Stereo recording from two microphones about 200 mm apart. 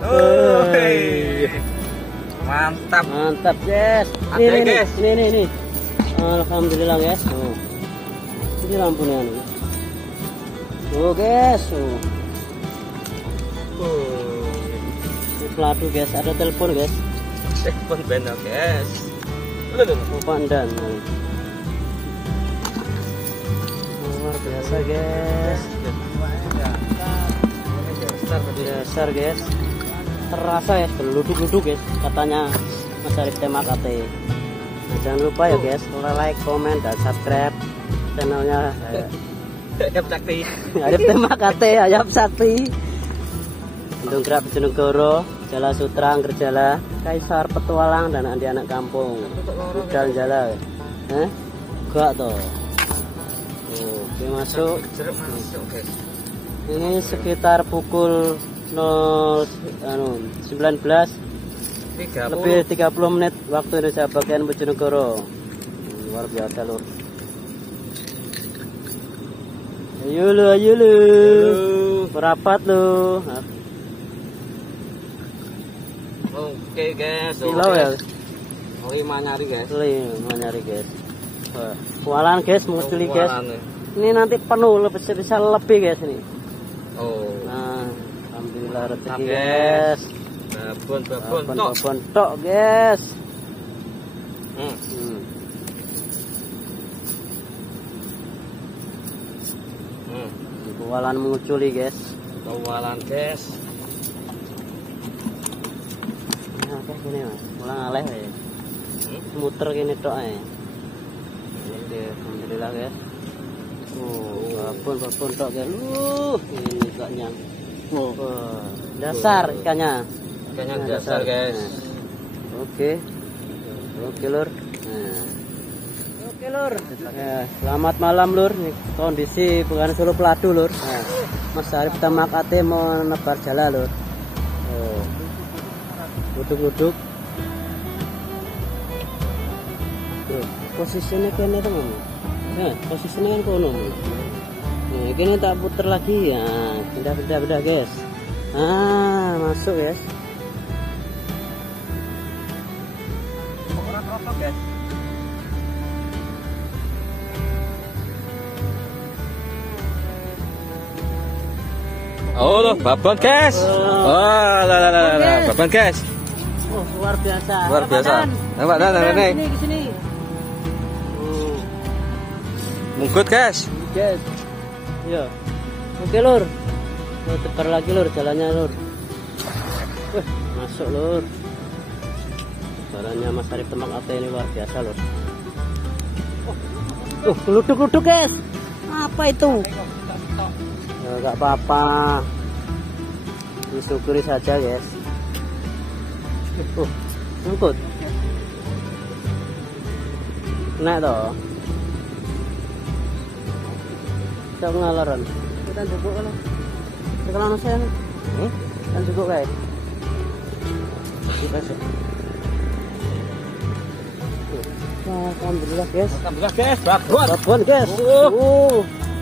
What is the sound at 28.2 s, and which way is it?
Speech, centre (ahead or behind).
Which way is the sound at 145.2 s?
25° left (ahead or behind).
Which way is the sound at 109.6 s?
Centre (ahead or behind).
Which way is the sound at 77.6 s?
5° left (ahead or behind).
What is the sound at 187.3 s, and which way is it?
Speech, 5° left (ahead or behind).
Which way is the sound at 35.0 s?
Centre (ahead or behind).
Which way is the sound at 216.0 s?
15° left (ahead or behind).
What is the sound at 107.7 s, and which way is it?
Speech, 5° right (ahead or behind).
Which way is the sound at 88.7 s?
5° left (ahead or behind).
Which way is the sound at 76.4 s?
Centre (ahead or behind).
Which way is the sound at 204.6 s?
15° right (ahead or behind).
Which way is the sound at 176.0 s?
Centre (ahead or behind).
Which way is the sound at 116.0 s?
Centre (ahead or behind).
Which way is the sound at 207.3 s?
15° right (ahead or behind).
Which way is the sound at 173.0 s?
Centre (ahead or behind).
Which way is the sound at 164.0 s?
20° left (ahead or behind).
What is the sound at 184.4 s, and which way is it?
Speech, centre (ahead or behind).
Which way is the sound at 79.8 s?
5° left (ahead or behind).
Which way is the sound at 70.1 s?
Centre (ahead or behind).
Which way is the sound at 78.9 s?
20° left (ahead or behind).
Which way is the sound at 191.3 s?
15° left (ahead or behind).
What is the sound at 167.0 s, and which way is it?
Speech, 15° right (ahead or behind).